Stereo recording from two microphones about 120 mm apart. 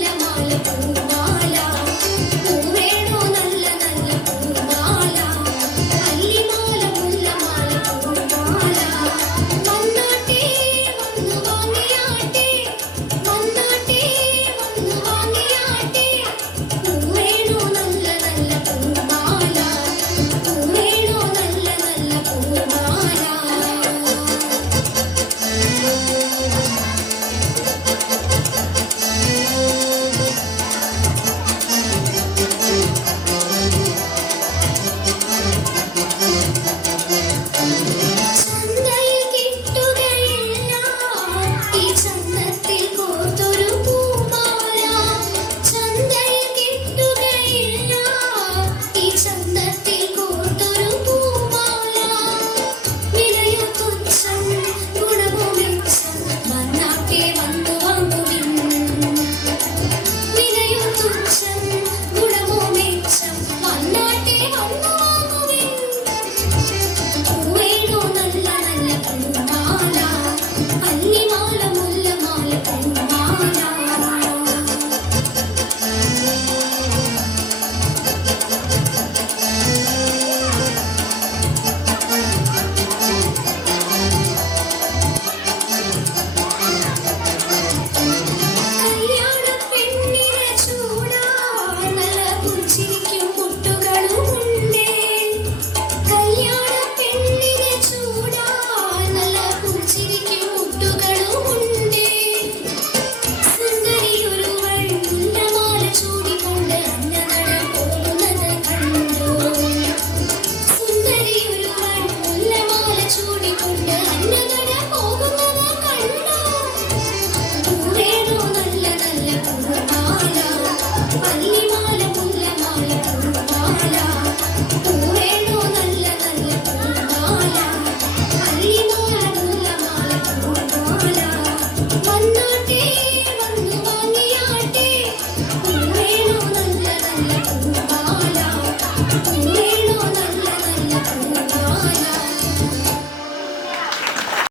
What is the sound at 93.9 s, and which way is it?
Music, 30° right (ahead or behind).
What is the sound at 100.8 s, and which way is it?
Music, 30° right (ahead or behind).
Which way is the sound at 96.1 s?
30° right (ahead or behind).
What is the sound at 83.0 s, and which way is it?
Music, 30° right (ahead or behind).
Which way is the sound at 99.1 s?
30° right (ahead or behind).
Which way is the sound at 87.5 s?
30° right (ahead or behind).